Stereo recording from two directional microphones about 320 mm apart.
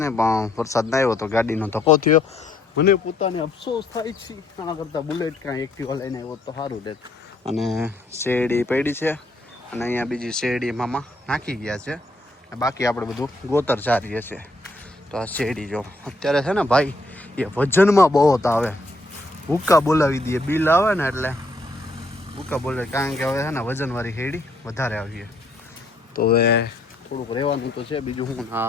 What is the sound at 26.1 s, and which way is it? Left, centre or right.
Speech, left.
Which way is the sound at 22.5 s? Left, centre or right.
Centre.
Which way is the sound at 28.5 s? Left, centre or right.
Centre.